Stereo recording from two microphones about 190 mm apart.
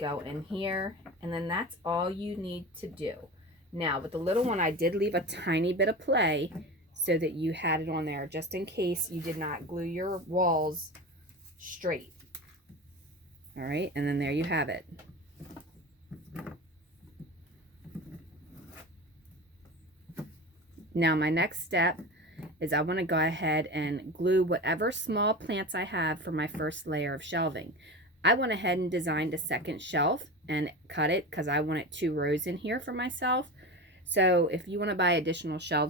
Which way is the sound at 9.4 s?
45° right (ahead or behind).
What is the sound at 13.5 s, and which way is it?
Speech, 60° right (ahead or behind).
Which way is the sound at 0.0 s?
25° right (ahead or behind).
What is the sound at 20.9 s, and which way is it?
Speech, 65° right (ahead or behind).